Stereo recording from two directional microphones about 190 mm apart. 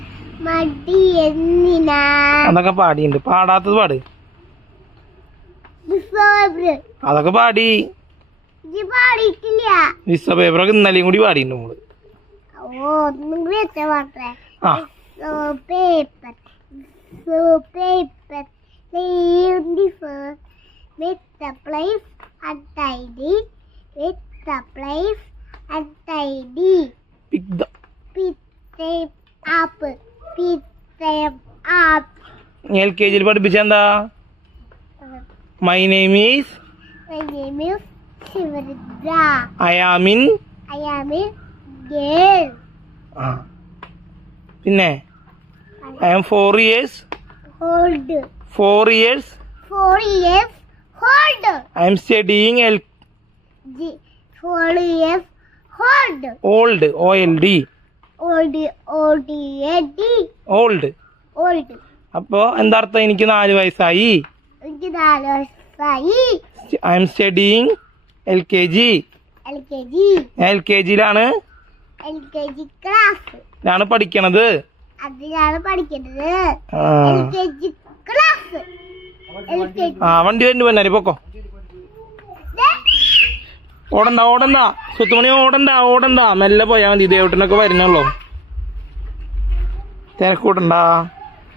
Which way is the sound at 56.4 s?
35° right (ahead or behind).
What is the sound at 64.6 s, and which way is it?
A child's voice, 5° left (ahead or behind).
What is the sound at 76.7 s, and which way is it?
Speech, 35° right (ahead or behind).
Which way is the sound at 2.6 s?
35° right (ahead or behind).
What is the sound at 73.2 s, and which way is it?
Speech, 35° right (ahead or behind).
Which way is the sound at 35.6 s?
35° right (ahead or behind).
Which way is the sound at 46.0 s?
30° right (ahead or behind).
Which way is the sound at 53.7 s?
5° left (ahead or behind).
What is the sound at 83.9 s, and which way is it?
A man's voice, 25° right (ahead or behind).